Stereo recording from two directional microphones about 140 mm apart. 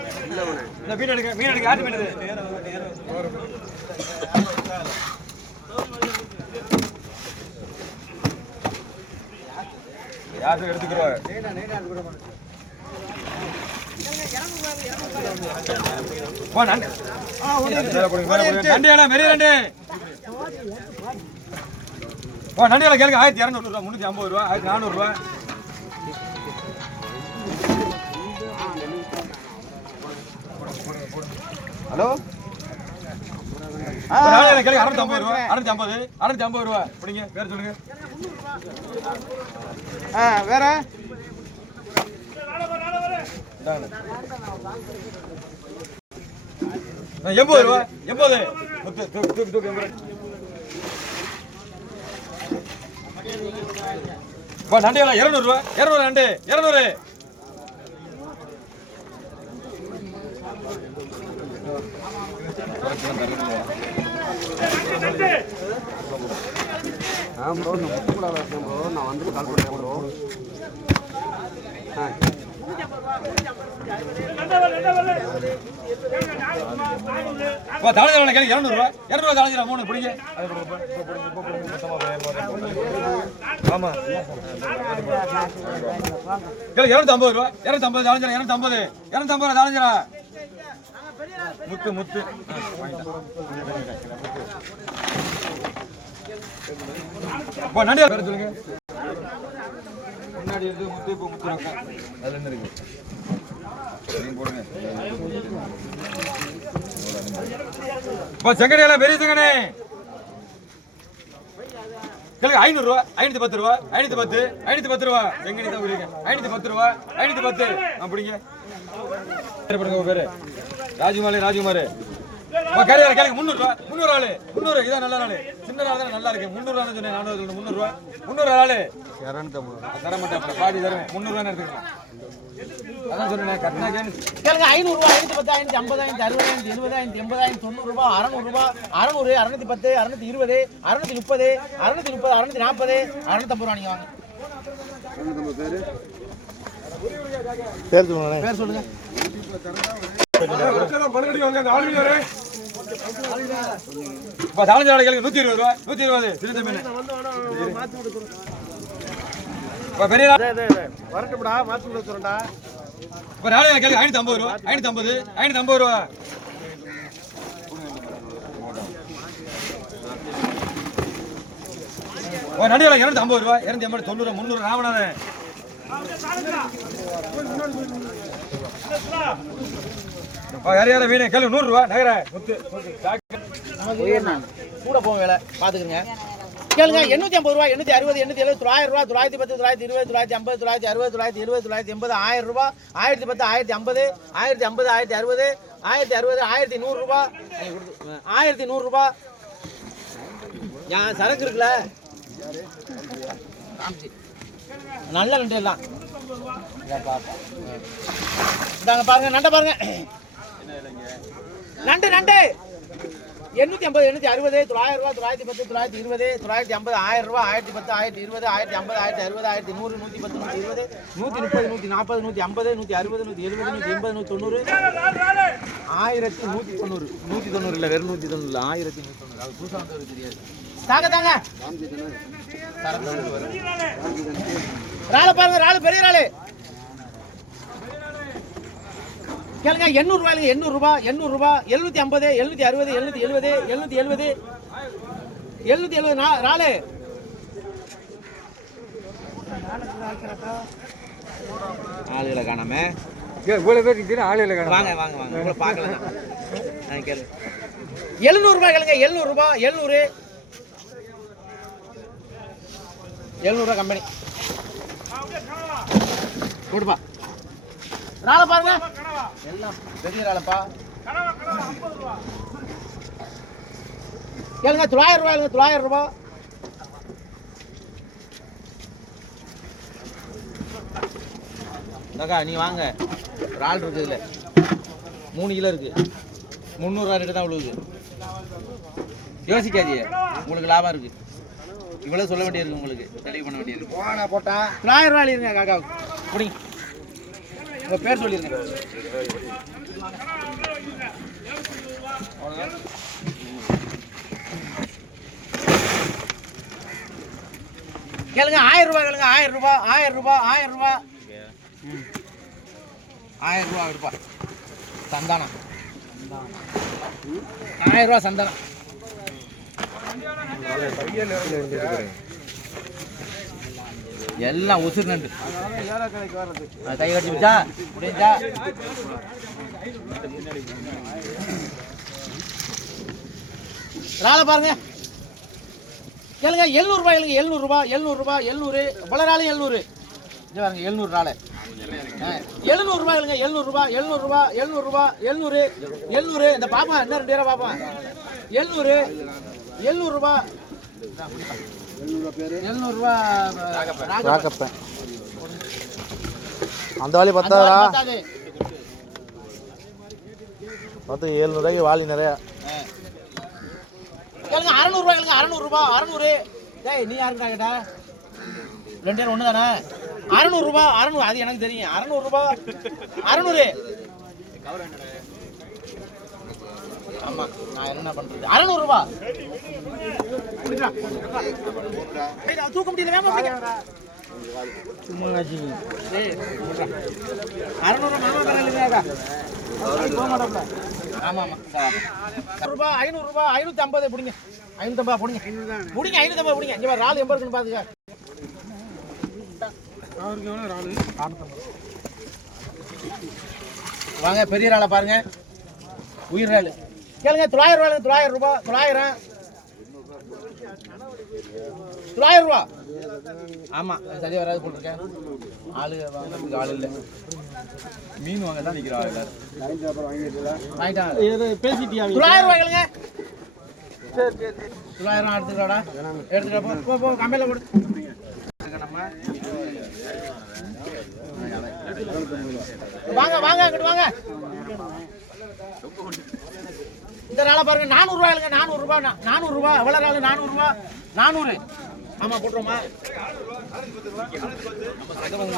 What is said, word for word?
மீன் எடுக்க மீன் எடுக்க ஆட்டு மீன் யாரும் எடுத்துக்கிறோம். நண்டியால கேளுங்க. ஆயிரத்தி இரநூறு ரூபா, முன்னூத்தி ஐம்பது ரூபா, ஆயிரத்தி நானூறு ரூபா. ஹலோ, கேளுங்க. அறுநூத்தி ஐம்பது ரூபா, அறுநூத்தி ஐம்பது அறுநூத்தி ஐம்பது ரூபா. பிடிங்க, பேர் சொல்லுங்க. வேற எண்பது ரூபா, எண்பது நண்டியா இருநூறு ரூபா, இருநூறு நண்டு, இருநூறு. ஆ ப்ரோ, நான் புக்குல இருக்கேன் ப்ரோ. நான் வந்து கால் பண்ணுறேன் ப்ரோ. ஆ தாளஞ்சா கேள்வி இரநூறுவா, இரநூறுவா தாளஞ்சா மூணு பிடிங்க. ஆமா கேள்வி இரநூத்தி ஐம்பது ரூபா, இரநூத்தி ஐம்பது தாளஞ்சா, இரநூத்தி ஐம்பது இரநூத்தி ஐம்பது ரூபா தாளஞ்சா. முத்து முத்து நண்டியா பேர சொல்லுங்க. முன்னாடி இருந்து முத்து இப்போ முத்து ரக்கம் அதுல இருந்து இருக்கு. நீங்க போடுங்க. இப்போ செங்கடியால பெரிய செங்கனே கேளுங்க. ஐநூறு ரூபா, ஐநூத்தி பத்து ரூபா, ஐநூத்தி பத்து ஐநூத்தி பத்து ரூபா. செங்கடி தான் புரியுங்க. ஐநூத்தி பத்து ரூபா, ஐநூத்தி பத்து. அப்படிங்க உங்க பேரு ராஜ்குமார். ராஜ்குமார் கேளுங்க. கேளுங்க. முந்நூறு ரூபா, முந்நூறு ஆளு, முந்நூறு. இதான் நல்ல நாள், சின்ன நாள் தான் நல்லா இருக்கு. முந்நூறு ரூபா சொன்னேன், நானூறு முந்நூறு ரூபா, முந்நூறு ஆளு தர மாட்டேன். பாதி தருவேன். முந்நூறு ரூபா எடுத்துக்கலாம். அதான் சொன்னேன். கட்டினா கேளுங்க. ஐநூறு ரூபா, ஐநூத்தி பத்து, ஐநூத்தி ஐம்பது, ஐநூத்தி அறுபது, ஐநூத்தி எழுபது, ஐநூத்தி எண்பது, ஐநூத்தி தொண்ணூறு ரூபா, அறுநூறு ரூபா, அறுநூறு, அறுநூத்தி பத்து, அறுநூத்தி இருபது, அறுநூத்தி முப்பது, அறுநூத்தி முப்பது, அறுநூத்தி நாற்பது, அறுநூத்தி ஐம்பது ரூபா. நீங்க வாங்க. பேர் சொல்லுங்க. பேர் சொல்லுங்க. நூத்தி இருபது ரூபா, நூத்தி இருபது சிறுத்தை மீன். வரட்டும்டா, மாத்தி விடுறா. இப்ப நாளைக்கு கேள்வி ஐநூத்தி ஐம்பது ரூபா, ஐநூத்தி ஐம்பது ஐநூத்தி ஐம்பது ரூபா. நடிகை இருநூத்தி ஐம்பது ரூபா, இருநூத்தி ஐம்பது, தொண்ணூறு, முன்னூறு. ராமநாதன் யாரையார வீணை கேள்வி நூறு ரூபா. நகர முத்து கூட போவோம். வேலை பாத்துக்கிறேங்க. கேளுங்க. எண்ணூத்தி ஐம்பது ரூபா, எண்ணூத்தி அறுபது, எண்ணூத்தி எழுபது, தொள்ளாயிரம் ரூபா, தொள்ளாயிரத்தி பத்து, தொள்ளாயிரத்தி இருபது, தொள்ளாயிரத்தி ஐம்பது, தொள்ளாயிரத்தி அறுபது, தொள்ளாயிரத்தி எழுபது, தொள்ளாயிரத்தி எண்பது, ஆயிரம் ரூபா, ஆயிரத்தி பத்து, ஆயிரத்தி ஐம்பது, ஆயிரத்தி ஐம்பது, ஆயிரத்தி அறுபது, ஆயிரத்தி அறுபது, ஆயிரத்தி நூறு ரூபா, ஆயிரத்தி நூறு ரூபா. ஏன் சரக்கு இருக்குல்ல, நல்ல நண்டு எல்லாம் பாருங்க. நண்டை பாருங்க. நண்டு நண்டு எண்ணூத்தி ஐம்பது, எண்ணூத்தி அறுபது, தொள்ளாயிரம் ரூபா, தொள்ளாயிரத்தி பத்து, தொள்ளாயிரத்தி இருபது, தொள்ளாயிரத்தி ஐம்பது, ஆயிரம் ரூபா, ஆயிரத்தி பத்து, ஆயிரத்தி இருபது, ஆயிரத்தி ஐம்பது, ஆயிரத்தி அறுபது, ஆயிரத்தி நூறு, நூத்தி பத்து, நூத்தி இருபது, நூத்தி முப்பது, நூத்தி நாற்பது, நூத்தி ஐம்பது, நூத்தி அறுபது, நூத்தி எழுபது, நூத்தி எண்பது, நூத்தி தொண்ணூறு, ஆயிரத்தி நூத்தி தொண்ணூறு. நூத்தி தொண்ணூறு இல்ல, வெறும் நூத்தி தொண்ணூறு இல்ல, ஆயிரத்தி நூத்தி தொண்ணூறு. அது புதுசா வந்து தெரியாது. தாங்க தாங்க ராளை பாருங்க. ராளு பெரிய ராளு. கேளுங்க. எண்ணூறு ரூபாய்ங்க, எண்ணூறு ரூபாய், எண்ணூறு ரூபாய், எழுநூத்தி ஐம்பது, எழுநூத்தி அறுபது, எழுநூத்தி எழுபது, எழுநூத்தி எழுபது, எழுநூத்தி எழுபது நாலு, ஆளுகளை காணாம வாங்க வாங்க வாங்க உங்களை பார்க்கலாம். கேளு. எழுநூறு ரூபாய் கேளுங்க. எழுநூறு ரூபாய், எழுநூறு, எழுநூறு ரூபாய் கம்பெனி கொடுப்பா. ராளை பாருங்க, எல்லாம் பெரிய ராளைப்பா. கேளுங்க. தொள்ளாயிரம் ரூபாய், தொள்ளாயிரம் ரூபாய், நீ வாங்க. ரால் இருக்கு, இதுல மூணு கிலோ இருக்கு, முந்நூறுவா ரேட்டு தான் விழுவுது. யோசிக்காதீங்க, உங்களுக்கு லாபம் இருக்கு. இவ்வளவு சொல்ல வேண்டியிருக்கு, உங்களுக்கு தெளிவு பண்ண வேண்டியிருக்கு. போட்டா தொள்ளாயிரம் ரூபாய் இருங்க காக்காவுக்கு. பிடிங்க, உங்க பேர் சொல்லிருங்க. கேளுங்க. ஆயிரம் ரூபாய் கேளுங்க. ஆயிரம் ரூபாய், ஆயிரம் ரூபாய், ஆயிரம் ரூபாய், ஆயிரம் ரூபாய் இருப்பா. சந்தானம் ஆயிரம் ரூபாய் சந்தானம். எல்லாம் உசுறு நண்டு கை கட்டி வச்சா முடிஞ்சா. ராளை பாருங்க. கேளுங்க. எழுநூறு ரூபாய் கேளுங்க. எழுநூறு ரூபாய், எழுநூறு ரூபாய், எழுநூறு, பலராலும் எழுநூறு பாருங்க. எழுநூறு நாளை எழுநூறு ரூபாய் கேளுங்க. எழுநூறு ரூபாய், எழுநூறு ரூபாய், எழுநூறு ரூபாய், எழுநூறு, எழுநூறு. இந்த பாப்பா என்ன ரெண்டு பேரா பாப்பா. எழுநூறு, எழுநூறு ரூபாய், எழுநூறு ரூபாய் ராகப்பன். அந்த வாலி பத்தாதா? பத்து எழுநூறு ரூபாய்க்கு வாலி நிறைய கேளுங்க. அறுநூறு ரூபாய் கேளுங்க. அறுநூறு ரூபாய், அறுநூறு. டேய் நீ யாருக்கா கேட்டா? ரெண்டு பேரும் ஒண்ணு தானே. அறுநூறு ரூபாய், அறுநூறு, அது எனக்கு தெரியும். அறுநூறு ரூபாய், அறுநூறு. ஆமா, நான் என்ன பண்றது? அறுநூறு ரூபாய் தூக்க முடியல. அறுநூறு ஆமா ஆமா. ரூபாய், ஐநூறு ரூபாய், ஐநூத்தி ஐம்பது பிடிங்க. ஐநூத்தி ஐம்பது பிடிங்க, பிடிங்க, ஐநூத்தி ஐம்பது பிடிங்க. இங்க ரால் எண்பது இருக்குன்னு பாத்துக்க. வாங்க, பெரிய ராளை பாருங்க, உயிர் ராள். கேளுங்க. தொள்ளாயிரம் ரூபாய், தொள்ளாயிரம் ரூபாய், தொள்ளாயிரம், தொள்ளாயிரம் ரூபா. ஆமா, சரியா வராது போட்டிருக்கேன். ஆளு வாங்க, ஆள் இல்லை. மீன் வாங்க தான் நிற்கிறா எல்லாரும். பேசிட்டியா? தொள்ளாயிரம் ரூபாய் கேளுங்க. தொள்ளாயிரம் எடுத்துக்கடா, எடுத்துக்க போ போ. கம்பெனியில் போடு. வாங்க வாங்க, அங்கிட்டு வாங்க. இந்த நாளை பாருங்க. நானூறு ரூபாய் இல்லைங்க. நானூறு ரூபாய், நானூறு ரூபாய். எவ்வளோ நாள்? நானூறு ரூபாய், நானூறு. ஆமா போட்டுருமா?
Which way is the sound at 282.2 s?
30° left (ahead or behind).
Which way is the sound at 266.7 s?
55° left (ahead or behind).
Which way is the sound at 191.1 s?
25° left (ahead or behind).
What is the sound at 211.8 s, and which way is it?
Speech, 60° left (ahead or behind).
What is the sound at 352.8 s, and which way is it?
Speech, 25° right (ahead or behind).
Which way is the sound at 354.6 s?
35° left (ahead or behind).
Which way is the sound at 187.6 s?
60° left (ahead or behind).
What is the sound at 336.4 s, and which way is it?
A man's voice, 40° left (ahead or behind).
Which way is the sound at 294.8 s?
75° left (ahead or behind).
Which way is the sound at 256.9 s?
75° left (ahead or behind).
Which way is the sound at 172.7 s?
30° left (ahead or behind).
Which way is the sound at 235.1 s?
55° left (ahead or behind).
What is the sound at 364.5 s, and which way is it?
Speech, 40° left (ahead or behind).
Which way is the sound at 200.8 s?
50° left (ahead or behind).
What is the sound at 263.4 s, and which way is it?
Speech, 55° left (ahead or behind).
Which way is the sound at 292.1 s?
90° left.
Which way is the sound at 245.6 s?
50° left (ahead or behind).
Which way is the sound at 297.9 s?
65° left (ahead or behind).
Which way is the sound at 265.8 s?
45° right (ahead or behind).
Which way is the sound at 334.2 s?
45° left (ahead or behind).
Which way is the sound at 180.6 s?
15° left (ahead or behind).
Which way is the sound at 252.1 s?
60° left (ahead or behind).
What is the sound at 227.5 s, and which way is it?
Speech, 20° left (ahead or behind).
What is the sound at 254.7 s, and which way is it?
A man's voice, 60° left (ahead or behind).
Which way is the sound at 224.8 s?
5° right (ahead or behind).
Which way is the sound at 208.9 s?
50° left (ahead or behind).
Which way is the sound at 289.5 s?
90° left.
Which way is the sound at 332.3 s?
5° right (ahead or behind).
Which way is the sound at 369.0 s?
45° left (ahead or behind).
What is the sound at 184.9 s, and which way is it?
Speech, 70° left (ahead or behind).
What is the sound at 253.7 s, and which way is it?
Speech, 5° left (ahead or behind).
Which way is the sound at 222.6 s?
45° left (ahead or behind).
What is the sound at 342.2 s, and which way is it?
A man's voice, 30° left (ahead or behind).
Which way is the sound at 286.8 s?
55° left (ahead or behind).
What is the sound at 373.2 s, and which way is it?
Speech, 55° left (ahead or behind).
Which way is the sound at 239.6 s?
55° left (ahead or behind).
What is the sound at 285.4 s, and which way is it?
Speech, 35° left (ahead or behind).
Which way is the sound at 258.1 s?
75° left (ahead or behind).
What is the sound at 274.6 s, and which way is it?
Speech, 45° left (ahead or behind).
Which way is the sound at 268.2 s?
35° left (ahead or behind).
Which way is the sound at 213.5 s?
60° left (ahead or behind).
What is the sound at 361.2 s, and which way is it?
Speech, 35° left (ahead or behind).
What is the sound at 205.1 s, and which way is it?
Speech, 45° left (ahead or behind).